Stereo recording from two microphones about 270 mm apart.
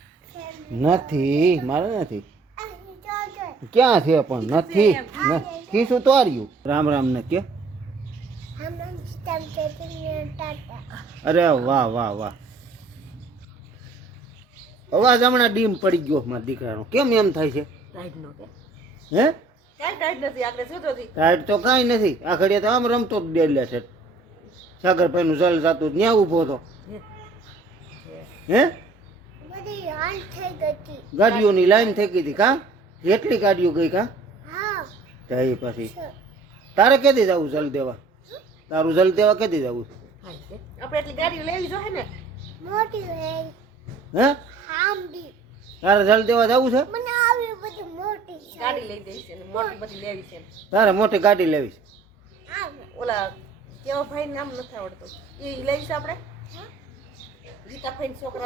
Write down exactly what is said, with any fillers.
નથી, મારે નથી. ક્યાં છે પણ નથી. ખીસું તો આવ્યું. રામ રામ ને કે. અરે વાહ વાહ વાહ. અવાજ હમણાં ડીમ પડી ગયો મારા દીકરાનો. કેમ એમ થાય છે? હે ટાઈટ તો કાંઈ નથી. આ ઘડિયા તો આમ રમતો જ ડેલ્યા છે. સાગરભાઈ નું જલ જાતું ત્યાં ઉભો હતો. હે ગાડીઓની લાઈન થઈ ગઈ હતી. કા એટલી ગાડીઓ ગઈ? કા ત્યાં પછી તારે કેદી જવું જલ દેવા? તારું જલ દેવા કેદી જવું? આપણે એટલી ગાડીઓ લેવી જોઈએ ને મોટી. હે તારે જલ દેવા જવું છે? મને આવી બધી મોટી ગાડી લઈ દઈ છે. મોટી બધી લેવી છે. તારે મોટી ગાડી લેવી છે? ઓલા કેવા ભાઈ નામ નથી આવડતું એ લેવી છે આપણે. ગીતા ભાઈ છોકરા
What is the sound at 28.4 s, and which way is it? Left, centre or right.
Speech, centre.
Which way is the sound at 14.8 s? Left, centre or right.
Centre.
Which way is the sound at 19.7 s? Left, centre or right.
Centre.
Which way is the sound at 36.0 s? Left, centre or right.
Centre.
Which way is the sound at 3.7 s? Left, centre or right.
Centre.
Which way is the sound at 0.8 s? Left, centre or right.
Centre.